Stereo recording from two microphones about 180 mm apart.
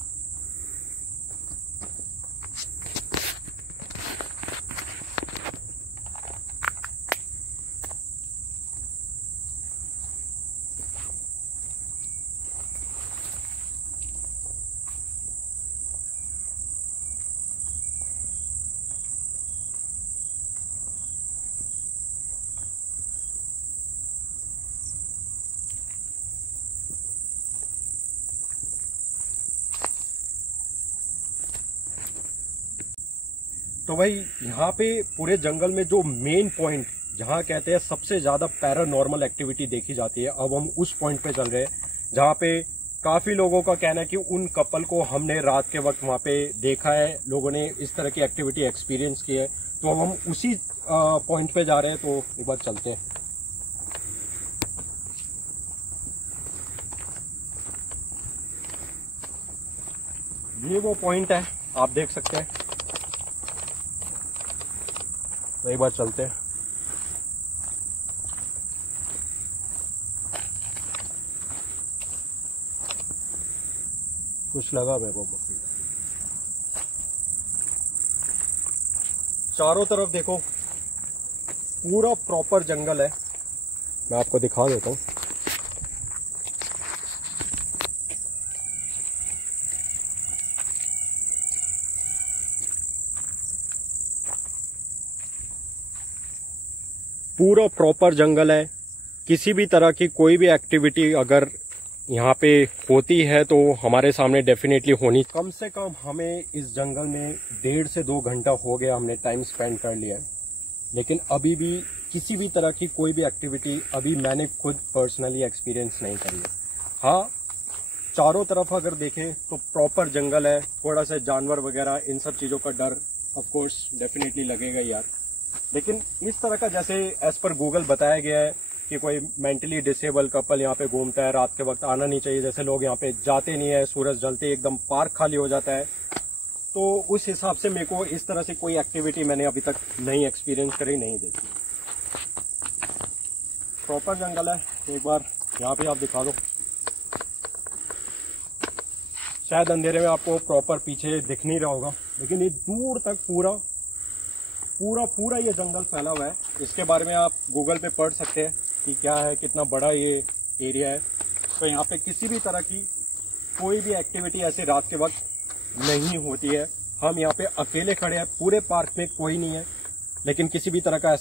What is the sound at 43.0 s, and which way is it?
Speech, 5° left (ahead or behind).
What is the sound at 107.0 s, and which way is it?
Speech, 15° left (ahead or behind).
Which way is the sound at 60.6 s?
10° left (ahead or behind).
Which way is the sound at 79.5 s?
20° left (ahead or behind).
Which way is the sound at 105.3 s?
20° left (ahead or behind).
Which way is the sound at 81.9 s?
15° right (ahead or behind).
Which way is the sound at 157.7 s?
20° left (ahead or behind).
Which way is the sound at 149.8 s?
Centre (ahead or behind).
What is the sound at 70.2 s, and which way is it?
Insect, 5° left (ahead or behind).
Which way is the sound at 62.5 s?
50° left (ahead or behind).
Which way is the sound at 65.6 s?
10° left (ahead or behind).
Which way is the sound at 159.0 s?
15° left (ahead or behind).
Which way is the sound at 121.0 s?
15° right (ahead or behind).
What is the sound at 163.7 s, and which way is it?
Cricket, 15° left (ahead or behind).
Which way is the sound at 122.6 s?
25° left (ahead or behind).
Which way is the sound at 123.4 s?
60° left (ahead or behind).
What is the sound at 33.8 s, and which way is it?
Cricket, 15° left (ahead or behind).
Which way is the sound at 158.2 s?
5° left (ahead or behind).